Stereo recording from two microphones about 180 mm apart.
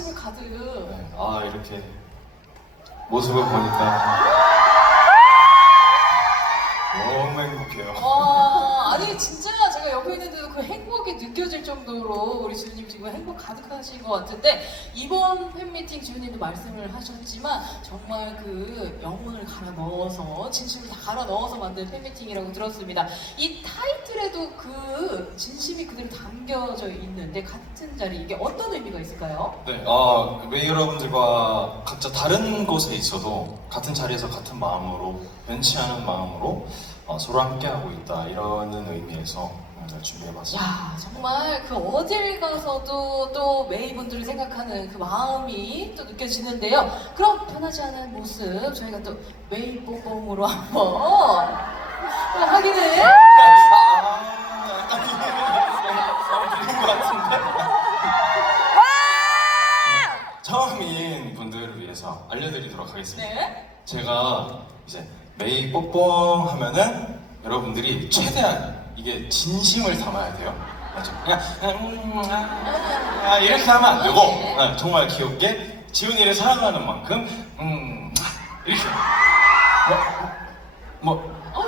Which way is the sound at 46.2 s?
25° right (ahead or behind).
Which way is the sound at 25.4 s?
25° right (ahead or behind).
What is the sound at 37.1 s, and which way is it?
A man's voice, 25° right (ahead or behind).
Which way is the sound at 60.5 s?
25° right (ahead or behind).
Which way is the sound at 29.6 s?
25° right (ahead or behind).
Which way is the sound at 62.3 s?
25° right (ahead or behind).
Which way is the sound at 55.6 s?
5° right (ahead or behind).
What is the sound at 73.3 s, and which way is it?
A man's voice, 25° right (ahead or behind).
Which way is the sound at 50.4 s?
25° right (ahead or behind).